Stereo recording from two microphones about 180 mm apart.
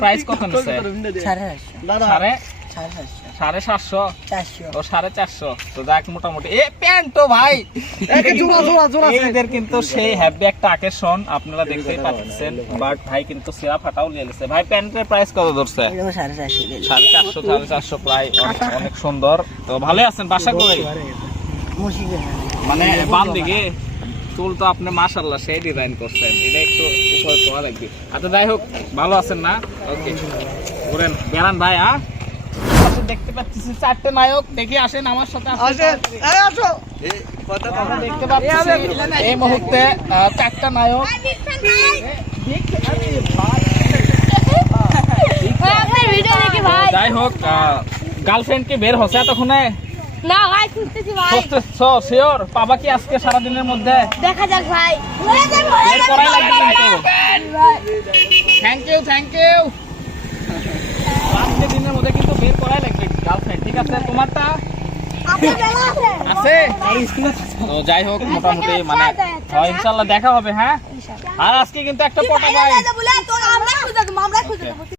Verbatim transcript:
price কত নিছে সাড়ে সাড়ে সাতশো ও সাড়ে চারশো তো যাক মোটামুটি এ প্যান্ট তো ভাই এদের কিন্তু সেই হ্যাপি একটা আকর্ষণ আপনারা দেখতেই পাচ্ছেন বাট ভাই কিন্তু সিরা ফাটাও নিয়ে এসেছে ভাই প্যান্টের প্রাইস কত ধরছে সাড়ে চারশো সাড়ে চারশো প্রায় অনেক সুন্দর তো ভালো আছেন বাসা কই মানে বাম দিকে চুল তো আপনি মাশাআল্লাহ সেই ডিজাইন করছেন এটা একটু উপর পাওয়া লাগবে আচ্ছা যাই হোক ভালো আছেন না ওকে ঘুরেন বেরান ভাই হ্যাঁ দেখতে পাচ্ছি চারটে নায়ক দেখি আসেন আমার সাথে আসেন এই আসো এই কথা আমরা দেখতে পাচ্ছি এই মুহূর্তে চারটা নায়ক দেখ আরে ভাই ভাই ভিডিও দেখি ভাই যাই হোক গার্লফ্রেন্ড কি বের হচ্ছে এতক্ষণে না ভাই খুঁজতেছি ভাই খুঁজতেছো শিওর পাবা কি আজকে সারা দিনের মধ্যে দেখা যাক ভাই বের করাই লাগবে কিন্তু থ্যাংক ইউ থ্যাংক ইউ আজকে দিনের মধ্যে কিন্তু বের করাই লাগবে গার্লফ্রেন্ড ঠিক আছে তোমারটা আছে তো যাই হোক মোটামুটি মানে হয় ইনশাআল্লাহ দেখা হবে হ্যাঁ আর আজকে কিন্তু একটা পটা ভাই আমরা খুঁজে দেব আমরা খুঁজে দেব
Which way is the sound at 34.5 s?
75° left (ahead or behind).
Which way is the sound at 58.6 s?
65° right (ahead or behind).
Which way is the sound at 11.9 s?
45° left (ahead or behind).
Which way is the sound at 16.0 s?
10° right (ahead or behind).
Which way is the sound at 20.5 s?
30° left (ahead or behind).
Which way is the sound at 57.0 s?
50° left (ahead or behind).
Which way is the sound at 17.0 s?
10° left (ahead or behind).